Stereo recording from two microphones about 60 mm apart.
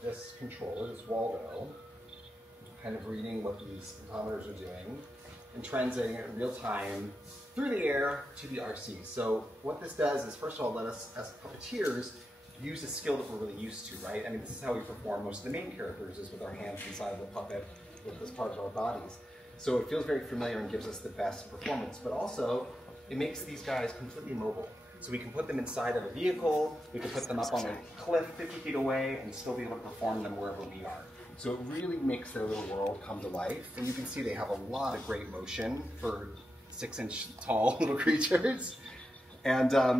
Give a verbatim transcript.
this controller, this Waldo, kind of reading what these photometers are doing and translating it in real time through the air to the R C. So what this does is, first of all, let us, as puppeteers, use a skill that we're really used to, right? I mean, this is how we perform most of the main characters, is with our hands inside of the puppet with this part of our bodies. So it feels very familiar and gives us the best performance, but also it makes these guys completely mobile. So we can put them inside of a vehicle, we can put them up on a cliff fifty feet away and still be able to perform them wherever we are. So it really makes their little world come to life. And you can see they have a lot of great motion for six inch tall little creatures. And um,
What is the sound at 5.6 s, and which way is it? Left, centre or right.
Speech, right.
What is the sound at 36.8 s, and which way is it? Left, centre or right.
Speech, centre.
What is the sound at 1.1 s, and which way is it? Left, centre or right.
Speech, right.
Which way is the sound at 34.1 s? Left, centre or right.
Centre.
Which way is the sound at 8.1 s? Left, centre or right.
Centre.